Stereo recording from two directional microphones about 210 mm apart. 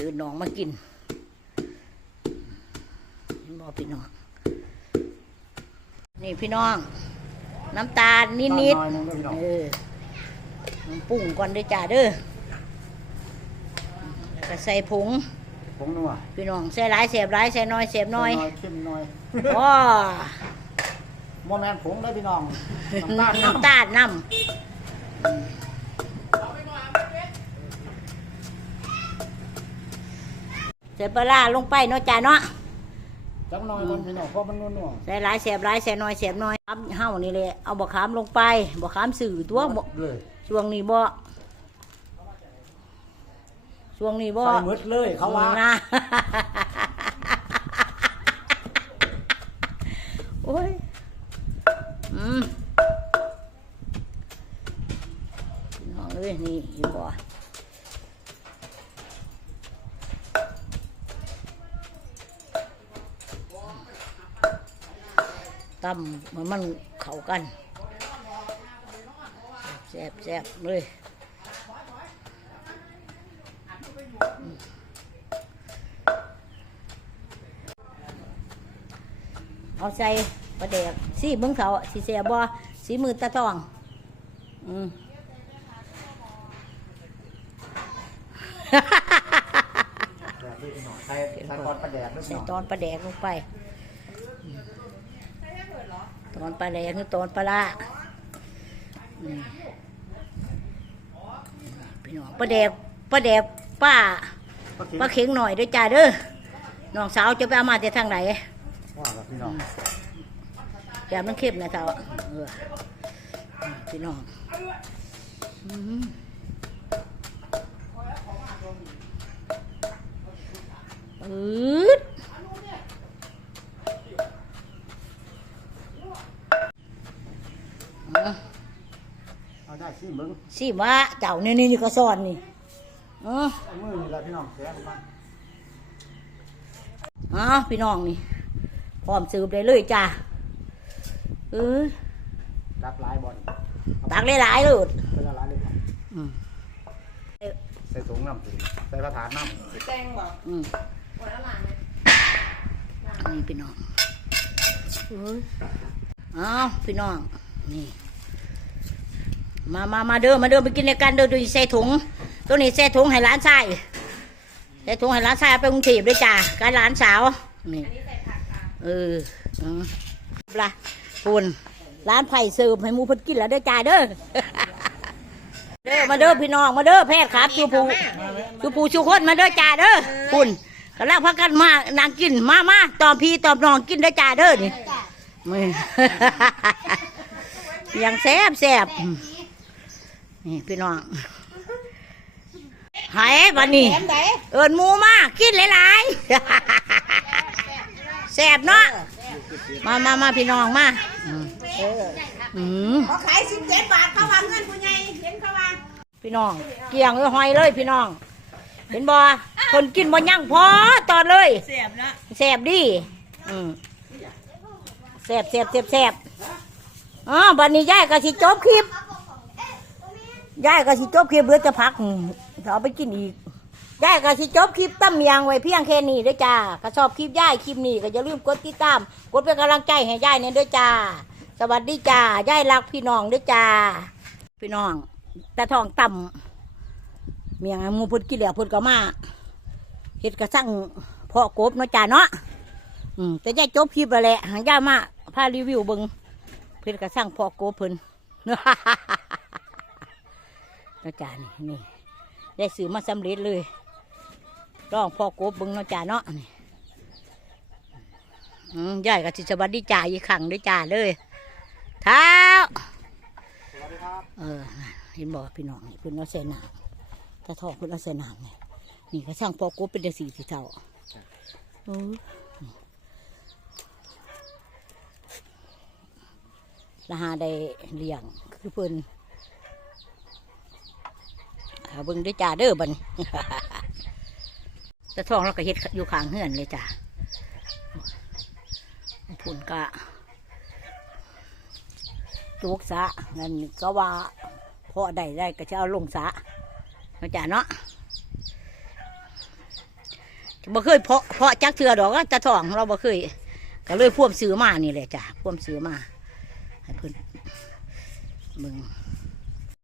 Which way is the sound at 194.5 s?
Centre (ahead or behind).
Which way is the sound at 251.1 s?
5° right (ahead or behind).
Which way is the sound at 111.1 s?
Centre (ahead or behind).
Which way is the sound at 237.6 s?
10° right (ahead or behind).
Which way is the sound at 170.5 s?
10° right (ahead or behind).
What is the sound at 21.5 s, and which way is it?
A man's voice, 25° left (ahead or behind).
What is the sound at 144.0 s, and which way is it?
Speech, centre (ahead or behind).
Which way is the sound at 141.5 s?
10° right (ahead or behind).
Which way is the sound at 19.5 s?
Centre (ahead or behind).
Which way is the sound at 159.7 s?
5° right (ahead or behind).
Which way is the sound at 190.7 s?
5° right (ahead or behind).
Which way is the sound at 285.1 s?
5° right (ahead or behind).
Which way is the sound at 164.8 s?
Centre (ahead or behind).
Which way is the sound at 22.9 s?
Centre (ahead or behind).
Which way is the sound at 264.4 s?
Centre (ahead or behind).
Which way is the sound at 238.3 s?
20° right (ahead or behind).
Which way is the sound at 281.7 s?
Centre (ahead or behind).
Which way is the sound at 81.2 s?
5° right (ahead or behind).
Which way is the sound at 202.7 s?
5° right (ahead or behind).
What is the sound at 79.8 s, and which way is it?
Speech, 10° right (ahead or behind).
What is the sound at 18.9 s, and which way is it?
A man's voice, 25° left (ahead or behind).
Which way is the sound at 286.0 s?
5° right (ahead or behind).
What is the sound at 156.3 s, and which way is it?
Speech, 5° right (ahead or behind).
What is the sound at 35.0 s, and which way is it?
A woman's voice, centre (ahead or behind).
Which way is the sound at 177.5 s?
55° left (ahead or behind).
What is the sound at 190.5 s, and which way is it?
A woman's voice, centre (ahead or behind).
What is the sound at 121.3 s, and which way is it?
Speech, 5° right (ahead or behind).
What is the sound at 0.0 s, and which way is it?
A woman's voice, centre (ahead or behind).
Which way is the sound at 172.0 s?
15° right (ahead or behind).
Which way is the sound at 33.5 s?
25° left (ahead or behind).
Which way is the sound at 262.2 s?
Centre (ahead or behind).